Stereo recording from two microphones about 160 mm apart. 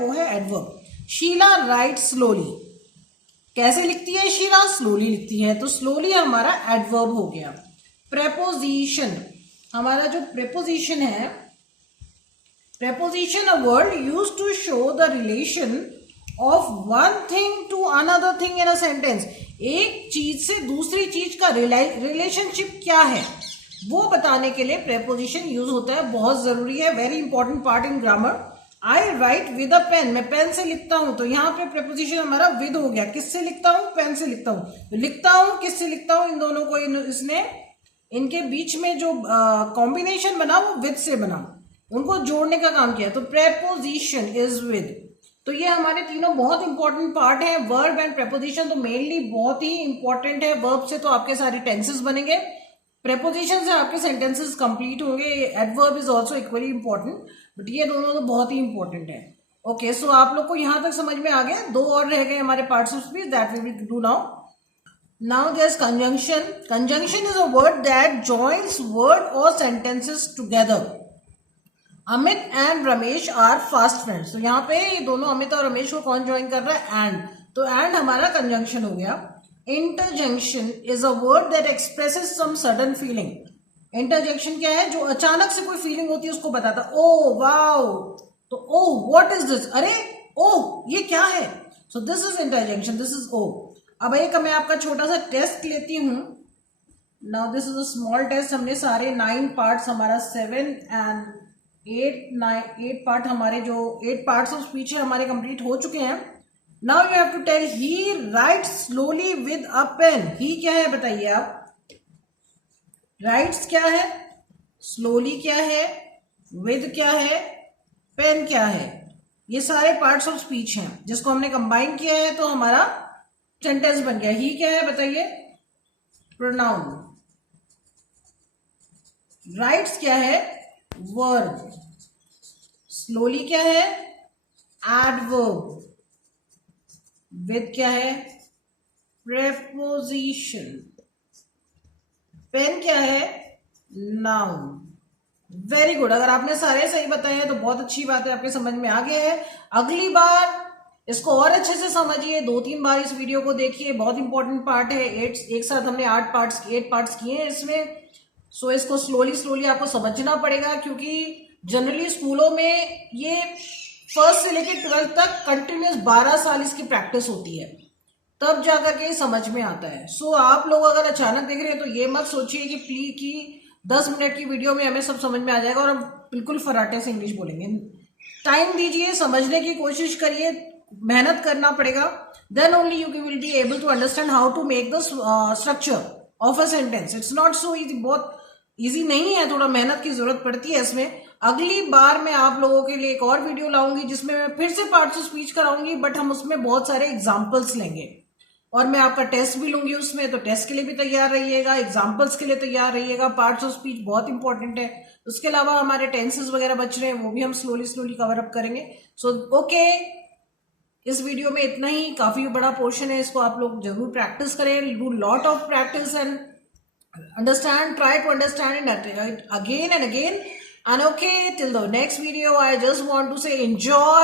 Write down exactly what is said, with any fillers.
वो है adverb. Sheila right slowly, कैसे लिखती है शीला? स्लोली लिखती है, तो स्लोली हमारा एडवर्ब हो गया। प्रेपोजिशन, हमारा जो प्रेपोजिशन है, preposition a word used to show the relation of one thing to another thing in a sentence. एक चीज से दूसरी चीज का रिलेशनशिप क्या है वो बताने के लिए प्रेपोजिशन यूज होता है, बहुत जरूरी है, very important part in grammar. I right with a pen, मैं पेन से लिखता हूं, तो यहाँ पे प्रेपोजिशन हमारा विद हो गया। किससे लिखता हूं? पेन से लिखता हूं। तो लिखता हूं किससे लिखता हूं? इन दोनों को इन, इसने इनके बीच में जो कॉम्बिनेशन बना वो विद से बना, उनको जोड़ने का काम किया, तो प्रेपोजिशन इज विद। तो ये हमारे तीनों बहुत इंपॉर्टेंट पार्ट है, वर्ब एंड प्रेपोजिशन। तो मेनली बहुत ही इंपॉर्टेंट है। वर्ब से तो आपके सारे टेंसेस बनेंगे, प्रेपोजिशन से आपके सेंटेंसेस कंप्लीट होंगे। Adverb is also equally important, but ये दोनों तो बहुत ही इंपॉर्टेंट है। ओके, सो आप लोग को यहां तक समझ में आ गया। दो और रह गए हमारे parts of speech, that we will do now. Now there is conjunction. Conjunction is a word that joins word और sentences together. Amit and Ramesh are fast friends, तो यहाँ पे दोनों अमित और रमेश को कौन ज्वाइन कर रहा है? एंड, तो एंड हमारा कंजंक्शन हो गया। Interjection is a word that expresses some sudden feeling. Interjection क्या है? जो अचानक से कोई फीलिंग होती है उसको बताता है। ओ वाओ, तो ओ व्हाट इज दिस, अरे ओ ये क्या है, so this is interjection, this is ओ। अब एक मैं आपका छोटा सा टेस्ट लेती हूं। Now this is a small test. हमने सारे नाइन पार्ट्स, हमारा seven and eight nine eight part हमारे जो एट पार्ट्स ऑफ स्पीच है हमारे कंप्लीट हो चुके हैं। Now you have to tell he rights slowly with a pen. ही क्या है बताइए आप? राइट्स क्या है? स्लोली क्या है? विद क्या है? पेन क्या है? ये सारे पार्ट्स ऑफ स्पीच हैं जिसको हमने कंबाइन किया है, तो हमारा सेंटेंस बन गया। ही क्या है बताइए? प्रोनाउन। राइट्स क्या है? वर्ब। स्लोली क्या है? एडवर्ब। विद क्या है? प्रेपोजिशन। पेन क्या है? नाउन। Very good. अगर आपने सारे सही बताए हैं तो बहुत अच्छी बात है, आपके समझ में आ गया है। अगली बार इसको और अच्छे से समझिए, दो तीन बार इस वीडियो को देखिए, बहुत इंपॉर्टेंट पार्ट है। एट एक साथ हमने आठ पार्ट्स एट पार्ट्स किए हैं इसमें। सो so, इसको स्लोली स्लोली आपको समझना पड़ेगा, क्योंकि जनरली स्कूलों में ये फर्स्ट से लेकर ट्वेल्थ तक कंटिन्यूस बारह साल इसकी प्रैक्टिस होती है, तब जाकर के समझ में आता है। सो so, आप लोग अगर अचानक देख रहे हैं तो ये मत सोचिए कि प्लीज की दस मिनट की वीडियो में हमें सब समझ में आ जाएगा और हम बिल्कुल फराटे से इंग्लिश बोलेंगे। टाइम दीजिए, समझने की कोशिश करिए, मेहनत करना पड़ेगा। Then only you will be able to understand how to make the structure of a sentence. It's not so easy, बहुत इजी नहीं है, थोड़ा मेहनत की जरूरत पड़ती है इसमें। अगली बार मैं आप लोगों के लिए एक और वीडियो लाऊंगी जिसमें मैं फिर से पार्ट्स ऑफ स्पीच कराऊंगी, बट हम उसमें बहुत सारे एग्जाम्पल्स लेंगे और मैं आपका टेस्ट भी लूंगी उसमें। तो टेस्ट के लिए भी तैयार रहिएगा, एग्जाम्पल्स के लिए तैयार रहिएगा। पार्ट्स ऑफ स्पीच बहुत इंपॉर्टेंट है। उसके अलावा हमारे टेंसेस वगैरह बच रहे हैं, वो भी हम स्लोली स्लोली कवर अप करेंगे। सो ओके, इस वीडियो में इतना ही, काफी बड़ा पोर्शन है, इसको आप लोग जरूर प्रैक्टिस करें। Do lot of practice and understand, try to understand it again and again. And okay, till the next video, I just want to say enjoy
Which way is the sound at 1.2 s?
30° right (ahead or behind).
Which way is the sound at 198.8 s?
40° right (ahead or behind).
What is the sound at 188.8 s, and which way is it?
A woman's voice, 35° right (ahead or behind).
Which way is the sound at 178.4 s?
35° right (ahead or behind).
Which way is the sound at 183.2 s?
40° right (ahead or behind).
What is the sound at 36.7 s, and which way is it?
A woman's voice, 35° right (ahead or behind).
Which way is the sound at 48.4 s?
55° right (ahead or behind).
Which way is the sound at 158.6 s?
30° right (ahead or behind).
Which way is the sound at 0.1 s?
35° right (ahead or behind).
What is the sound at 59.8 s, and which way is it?
A woman's voice, 35° right (ahead or behind).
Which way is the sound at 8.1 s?
35° right (ahead or behind).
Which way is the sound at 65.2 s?
30° right (ahead or behind).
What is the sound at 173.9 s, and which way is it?
Speech, 30° right (ahead or behind).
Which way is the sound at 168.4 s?
30° right (ahead or behind).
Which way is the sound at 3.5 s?
30° right (ahead or behind).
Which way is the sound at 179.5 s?
35° right (ahead or behind).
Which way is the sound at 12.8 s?
45° right (ahead or behind).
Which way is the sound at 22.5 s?
40° right (ahead or behind).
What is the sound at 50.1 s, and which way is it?
A woman's voice, 50° right (ahead or behind).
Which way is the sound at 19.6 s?
35° right (ahead or behind).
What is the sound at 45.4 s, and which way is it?
A woman's voice, 35° right (ahead or behind).